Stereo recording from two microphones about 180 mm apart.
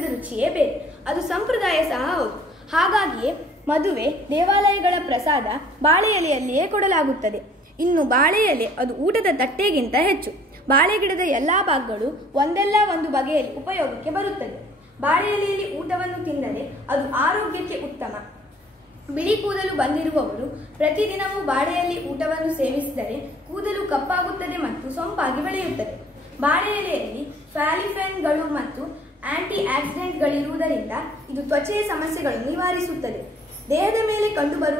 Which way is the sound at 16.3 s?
10° right (ahead or behind).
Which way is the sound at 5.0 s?
35° right (ahead or behind).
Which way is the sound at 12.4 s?
20° right (ahead or behind).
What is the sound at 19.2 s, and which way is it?
A woman's voice, 5° right (ahead or behind).